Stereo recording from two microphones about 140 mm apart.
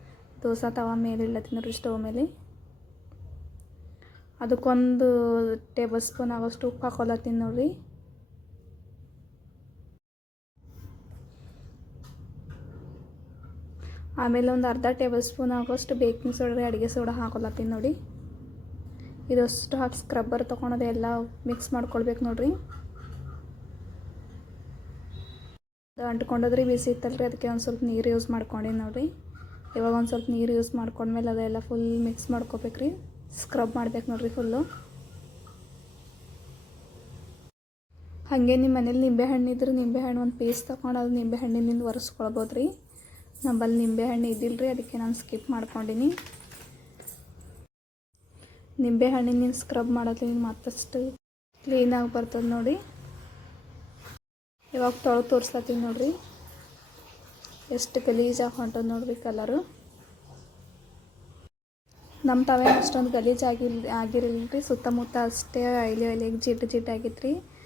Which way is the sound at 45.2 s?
15° left (ahead or behind).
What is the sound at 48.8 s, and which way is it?
A woman's voice, 15° left (ahead or behind).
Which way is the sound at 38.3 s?
20° left (ahead or behind).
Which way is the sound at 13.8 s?
15° left (ahead or behind).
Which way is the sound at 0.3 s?
5° left (ahead or behind).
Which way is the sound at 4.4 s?
15° left (ahead or behind).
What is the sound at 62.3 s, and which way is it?
A woman's voice, 25° left (ahead or behind).